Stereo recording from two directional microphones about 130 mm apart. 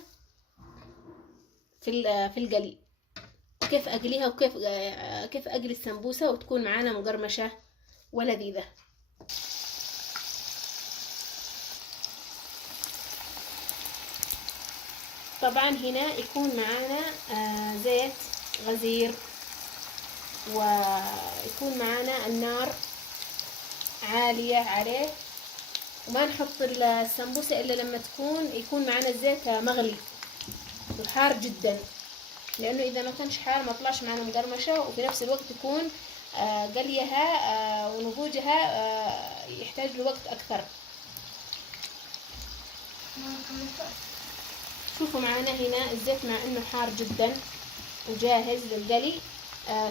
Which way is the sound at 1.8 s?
50° left (ahead or behind).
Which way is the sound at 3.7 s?
45° left (ahead or behind).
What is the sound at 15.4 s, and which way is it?
A woman's voice, 50° left (ahead or behind).